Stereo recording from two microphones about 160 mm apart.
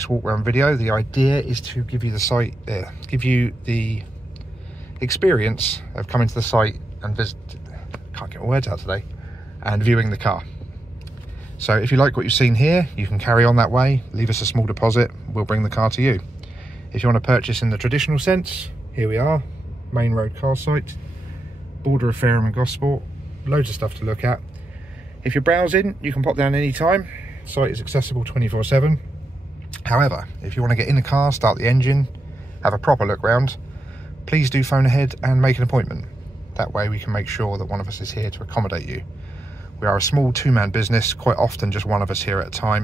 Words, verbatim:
walk around video. The idea is to give you the site, uh, give you the experience of coming to the site and visit, can't get my words out today, and viewing the car. So if you like what you've seen here, you can carry on that way, leave us a small deposit, we'll bring the car to you. If you want to purchase in the traditional sense, here we are, main road car site, border of Fareham and Gosport, loads of stuff to look at. If you're browsing, you can pop down any time. Site is accessible twenty-four seven. However, if you want to get in the car, start the engine, have a proper look round, please do phone ahead and make an appointment. That way we can make sure that one of us is here to accommodate you. We are a small two-man business, quite often just one of us here at a time.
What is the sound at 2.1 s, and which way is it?
Speech, 15° left (ahead or behind).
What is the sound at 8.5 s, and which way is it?
Speech, 15° left (ahead or behind).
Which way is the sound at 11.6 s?
10° left (ahead or behind).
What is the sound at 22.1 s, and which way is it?
Speech, 10° right (ahead or behind).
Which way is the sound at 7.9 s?
10° left (ahead or behind).